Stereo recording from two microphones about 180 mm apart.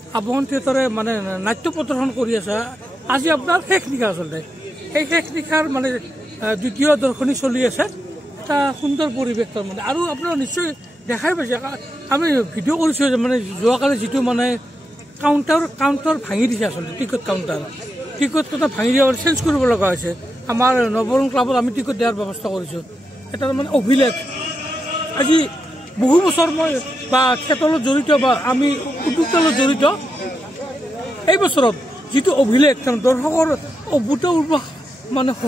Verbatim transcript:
আবহন থিয়েটাৰে মানে নাট্য প্ৰদৰ্শন কৰি আছে আজি আপোনাৰ শেষ নিশা আচলতে এই শেষ নিশাৰ মানে দ্বিতীয় দৰ্শনী চলি আছে এটা সুন্দৰ পৰিৱেশ তাৰ মানে আৰু আপোনাৰ নিশ্চয় দেখাই পাইছে আমি ভিডিঅ' কৰিছোঁ যে মানে যোৱাকালি যিটো মানে কাউণ্টাৰ কাউণ্টাৰ ভাঙি দিছে আচলতে টিকট কাউণ্টাৰ টিকট কথা ভাঙি দিয়া চেঞ্জ কৰিব লগা হৈছে আমাৰ নৱৰণ ক্লাবত আমি টিকট দিয়াৰ ব্যৱস্থা কৰিছোঁ এটা মানে অভিলেখ আজি বহু বছৰ মই বা থিয়েটাৰত জড়িত বা আমি উদ্যোগতালত জড়িত এই বছৰত যিটো অভিলেখ দৰ্শকৰ অভূতপূৰ্ব মানে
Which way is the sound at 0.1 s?
15° right (ahead or behind).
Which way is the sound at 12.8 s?
Centre (ahead or behind).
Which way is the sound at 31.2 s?
25° left (ahead or behind).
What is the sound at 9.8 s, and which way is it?
Speech, 5° left (ahead or behind).